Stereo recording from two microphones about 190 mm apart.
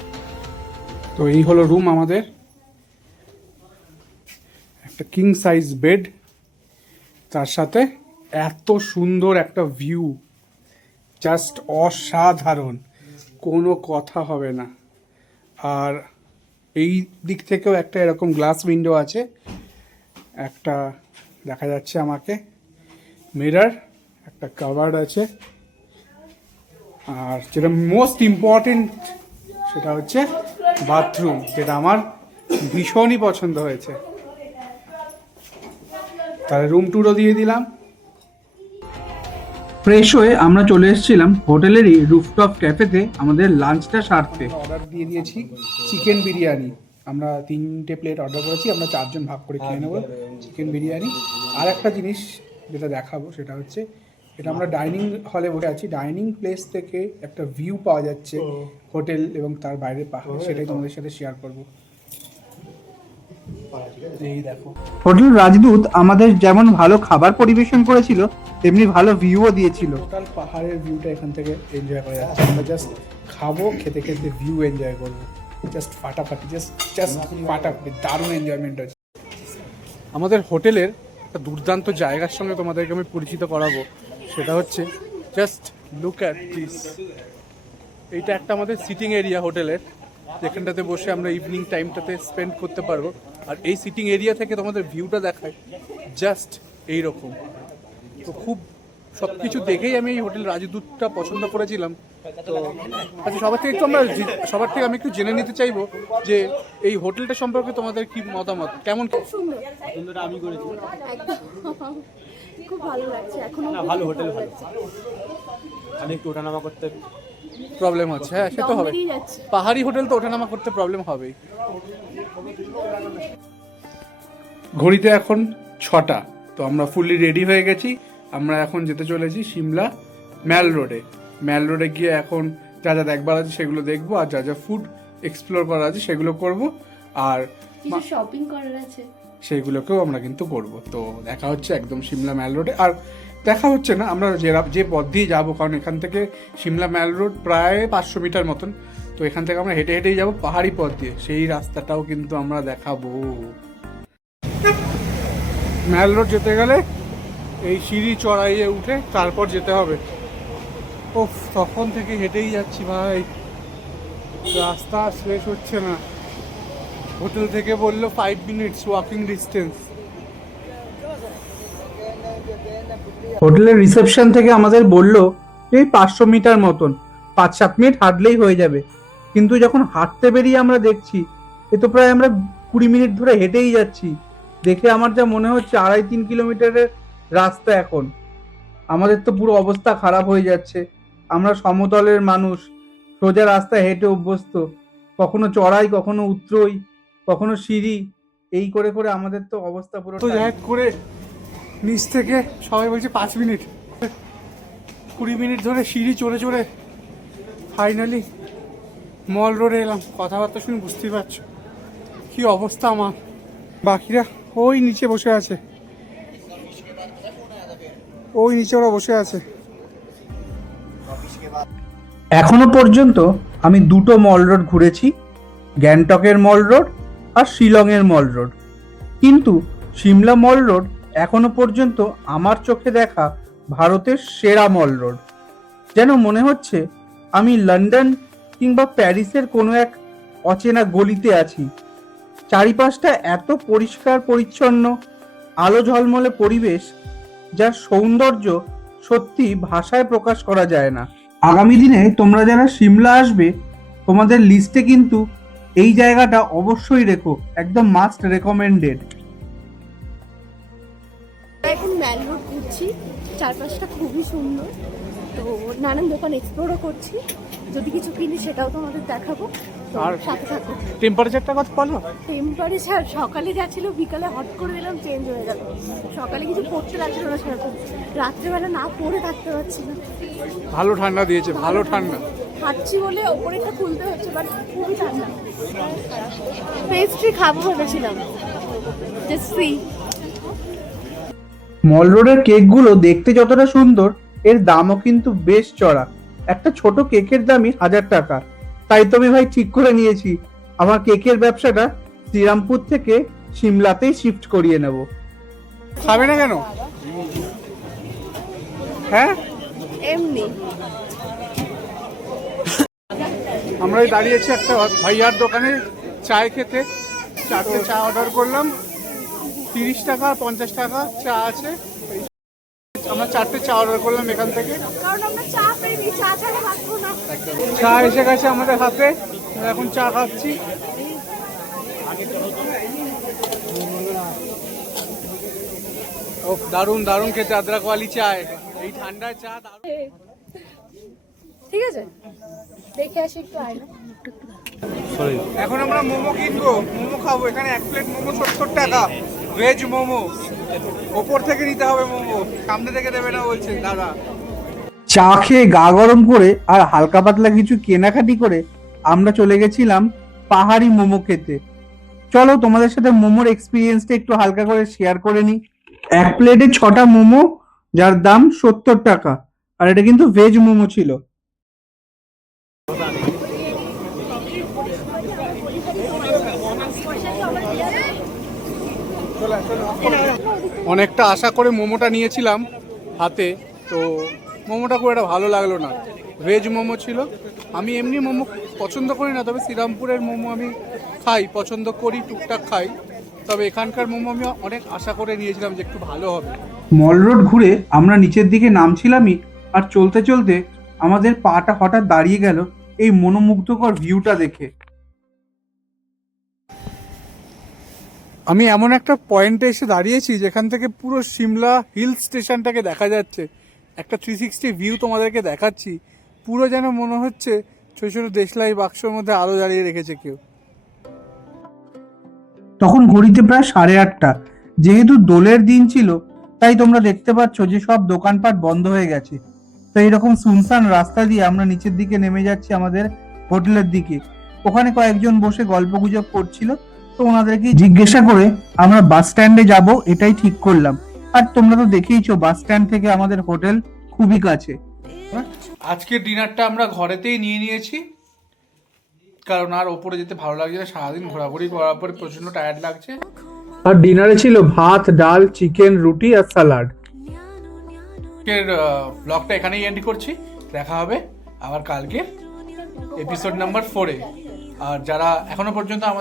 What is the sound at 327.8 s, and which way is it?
Speech, 5° right (ahead or behind).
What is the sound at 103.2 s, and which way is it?
A man's voice, 10° right (ahead or behind).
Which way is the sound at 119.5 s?
Centre (ahead or behind).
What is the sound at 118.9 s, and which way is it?
A woman's voice, 25° right (ahead or behind).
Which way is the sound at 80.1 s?
5° right (ahead or behind).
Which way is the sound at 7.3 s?
Centre (ahead or behind).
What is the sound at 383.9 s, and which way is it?
A child's voice, 15° left (ahead or behind).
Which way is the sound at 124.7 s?
10° right (ahead or behind).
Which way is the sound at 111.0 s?
20° right (ahead or behind).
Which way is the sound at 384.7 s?
5° right (ahead or behind).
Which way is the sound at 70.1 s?
Centre (ahead or behind).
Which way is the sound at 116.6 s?
15° left (ahead or behind).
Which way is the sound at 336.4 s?
5° right (ahead or behind).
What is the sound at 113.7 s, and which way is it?
Speech, 10° left (ahead or behind).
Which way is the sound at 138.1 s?
60° right (ahead or behind).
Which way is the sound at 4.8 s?
10° right (ahead or behind).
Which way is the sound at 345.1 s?
Centre (ahead or behind).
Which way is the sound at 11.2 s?
5° left (ahead or behind).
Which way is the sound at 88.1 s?
5° right (ahead or behind).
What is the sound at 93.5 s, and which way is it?
A man's voice, 5° right (ahead or behind).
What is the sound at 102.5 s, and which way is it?
Speech, 5° left (ahead or behind).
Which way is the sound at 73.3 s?
Centre (ahead or behind).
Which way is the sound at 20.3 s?
5° left (ahead or behind).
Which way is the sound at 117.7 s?
Centre (ahead or behind).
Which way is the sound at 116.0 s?
10° left (ahead or behind).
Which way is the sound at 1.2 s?
5° left (ahead or behind).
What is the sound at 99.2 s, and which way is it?
A man's voice, 5° right (ahead or behind).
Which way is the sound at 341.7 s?
10° right (ahead or behind).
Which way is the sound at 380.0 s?
40° left (ahead or behind).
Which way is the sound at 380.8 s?
Centre (ahead or behind).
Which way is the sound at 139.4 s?
20° right (ahead or behind).